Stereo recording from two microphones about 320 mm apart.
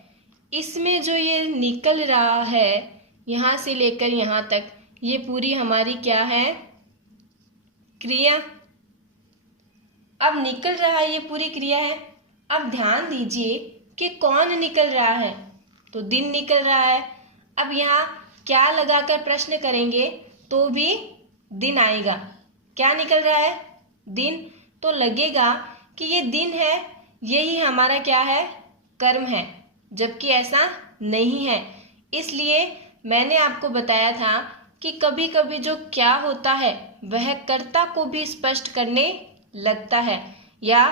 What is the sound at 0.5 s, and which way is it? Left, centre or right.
A woman's voice, centre.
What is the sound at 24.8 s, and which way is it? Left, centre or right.
A woman's voice, right.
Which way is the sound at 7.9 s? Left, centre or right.
Centre.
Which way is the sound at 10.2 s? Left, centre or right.
Centre.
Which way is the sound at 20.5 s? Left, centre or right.
Right.